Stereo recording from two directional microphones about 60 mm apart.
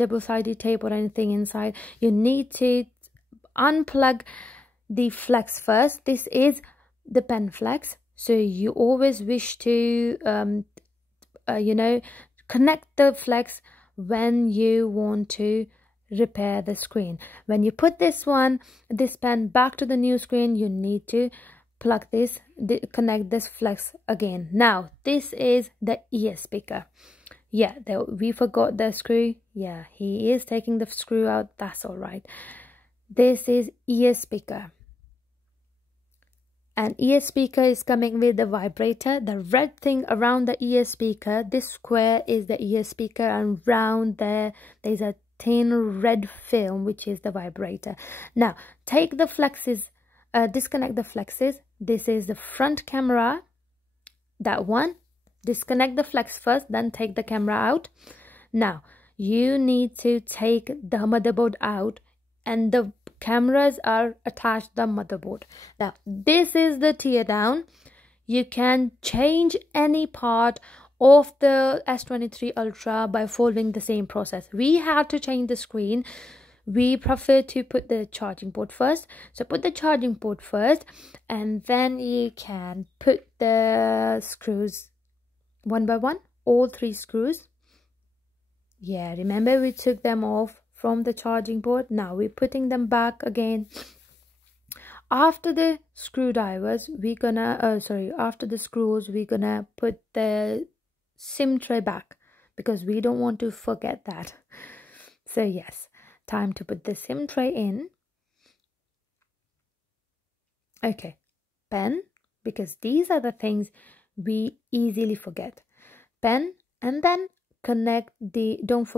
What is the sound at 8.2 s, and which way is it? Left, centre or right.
A woman's voice, left.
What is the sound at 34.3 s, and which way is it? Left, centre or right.
A woman's voice, left.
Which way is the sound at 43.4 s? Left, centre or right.
Left.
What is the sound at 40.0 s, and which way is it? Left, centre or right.
Speech, left.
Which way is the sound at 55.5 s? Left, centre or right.
Left.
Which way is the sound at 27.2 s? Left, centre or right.
Left.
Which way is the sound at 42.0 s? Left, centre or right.
Left.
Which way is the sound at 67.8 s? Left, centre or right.
Left.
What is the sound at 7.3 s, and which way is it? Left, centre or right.
Speech, left.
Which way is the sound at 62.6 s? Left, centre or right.
Centre.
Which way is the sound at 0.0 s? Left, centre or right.
Left.